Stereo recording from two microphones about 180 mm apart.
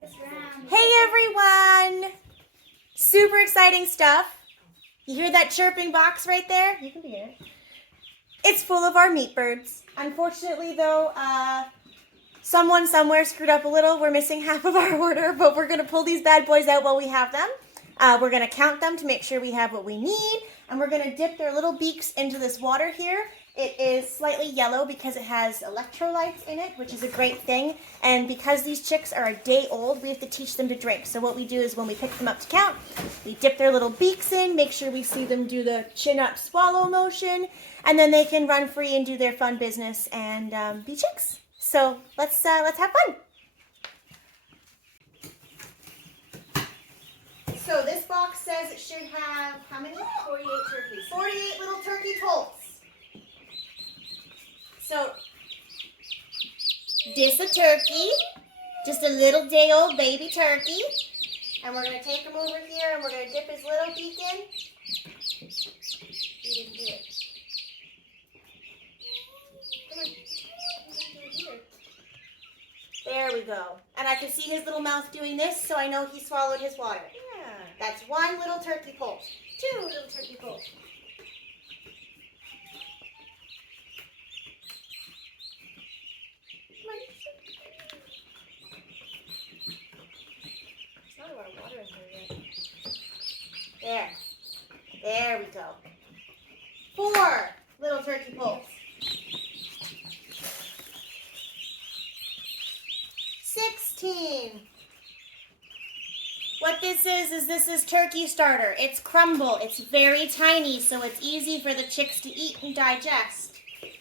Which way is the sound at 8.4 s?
15° right (ahead or behind).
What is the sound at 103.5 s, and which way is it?
Child singing, 20° right (ahead or behind).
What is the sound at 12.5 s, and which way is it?
Speech, 20° right (ahead or behind).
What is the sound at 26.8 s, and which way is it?
A woman's voice, 20° right (ahead or behind).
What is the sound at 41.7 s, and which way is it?
A woman's voice, 15° right (ahead or behind).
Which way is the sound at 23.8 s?
20° right (ahead or behind).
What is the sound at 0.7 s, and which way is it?
Child singing, 15° right (ahead or behind).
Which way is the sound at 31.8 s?
20° right (ahead or behind).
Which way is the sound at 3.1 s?
20° right (ahead or behind).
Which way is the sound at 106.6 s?
30° right (ahead or behind).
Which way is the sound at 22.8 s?
15° right (ahead or behind).